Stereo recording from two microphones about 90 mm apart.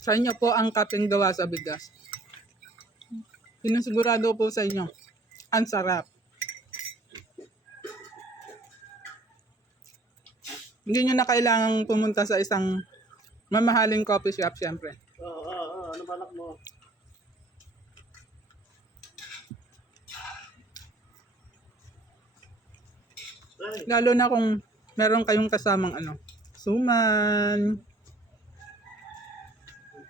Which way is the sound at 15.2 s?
40° left (ahead or behind).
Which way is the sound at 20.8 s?
45° left (ahead or behind).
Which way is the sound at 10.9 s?
45° left (ahead or behind).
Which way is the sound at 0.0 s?
40° left (ahead or behind).